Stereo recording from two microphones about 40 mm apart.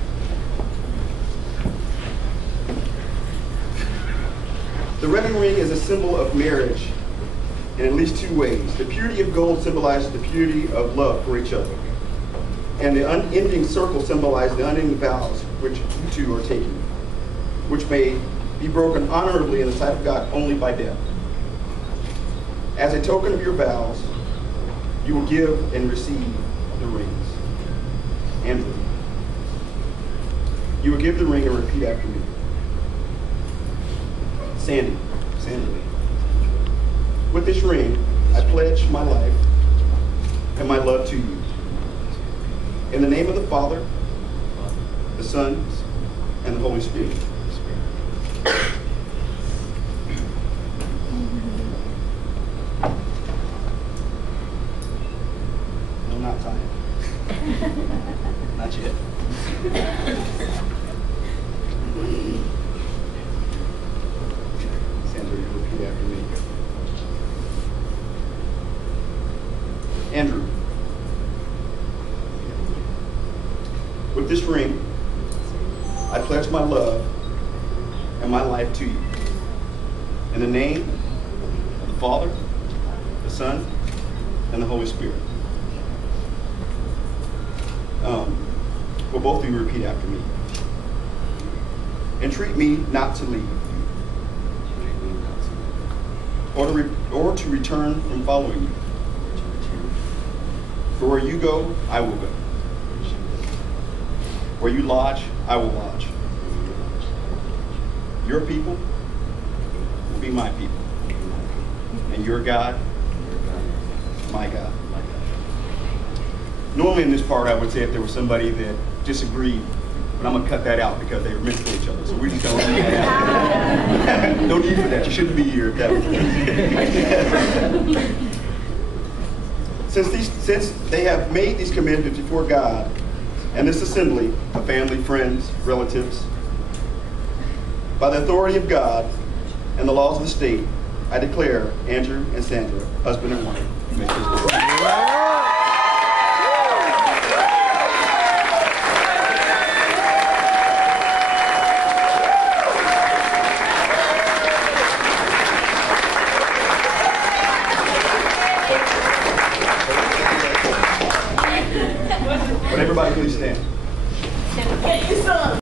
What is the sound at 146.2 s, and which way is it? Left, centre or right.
Applause, centre.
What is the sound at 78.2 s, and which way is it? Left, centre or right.
Speech, centre.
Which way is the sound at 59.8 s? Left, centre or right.
Centre.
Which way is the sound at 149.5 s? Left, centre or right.
Right.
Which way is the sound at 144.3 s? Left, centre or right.
Right.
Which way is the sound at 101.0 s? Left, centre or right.
Centre.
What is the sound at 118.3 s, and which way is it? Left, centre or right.
A man's voice, centre.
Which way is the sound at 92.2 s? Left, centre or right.
Centre.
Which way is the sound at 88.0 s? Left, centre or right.
Centre.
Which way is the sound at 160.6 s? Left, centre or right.
Centre.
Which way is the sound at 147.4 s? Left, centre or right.
Right.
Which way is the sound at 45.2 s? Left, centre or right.
Centre.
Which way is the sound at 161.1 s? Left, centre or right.
Right.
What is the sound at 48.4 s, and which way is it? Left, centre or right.
Cough, right.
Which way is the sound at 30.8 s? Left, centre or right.
Centre.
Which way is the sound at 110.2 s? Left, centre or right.
Centre.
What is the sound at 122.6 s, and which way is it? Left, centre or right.
Speech, centre.